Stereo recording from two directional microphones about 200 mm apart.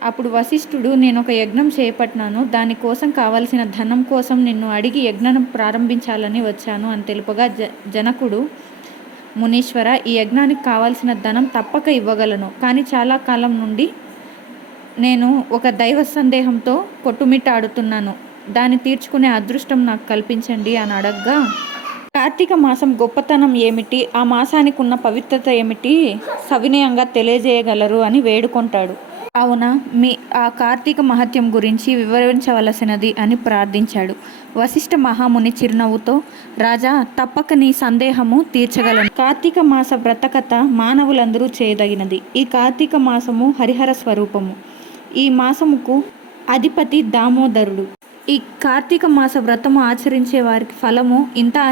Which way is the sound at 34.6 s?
45° right (ahead or behind).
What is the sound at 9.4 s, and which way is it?
A woman's voice, 40° right (ahead or behind).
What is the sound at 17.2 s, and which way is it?
Speech, 40° right (ahead or behind).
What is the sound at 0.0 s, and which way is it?
A woman's voice, 35° right (ahead or behind).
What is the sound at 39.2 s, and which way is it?
Speech, 35° right (ahead or behind).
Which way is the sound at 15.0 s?
40° right (ahead or behind).